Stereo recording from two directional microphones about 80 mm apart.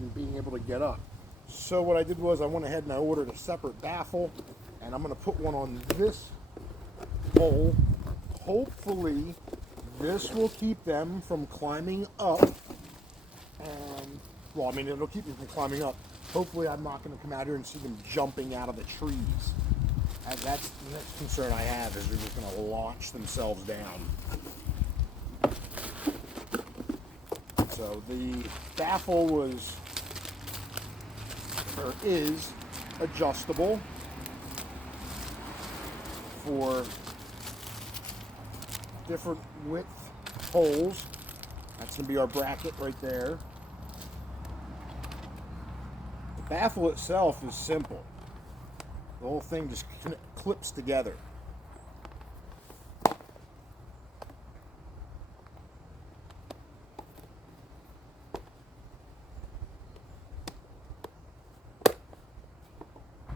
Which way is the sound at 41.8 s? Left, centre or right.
Right.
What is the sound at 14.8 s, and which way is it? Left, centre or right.
Speech, right.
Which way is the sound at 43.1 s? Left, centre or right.
Centre.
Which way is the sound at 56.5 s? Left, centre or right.
Centre.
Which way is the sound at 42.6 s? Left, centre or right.
Centre.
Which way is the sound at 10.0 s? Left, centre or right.
Right.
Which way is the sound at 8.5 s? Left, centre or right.
Right.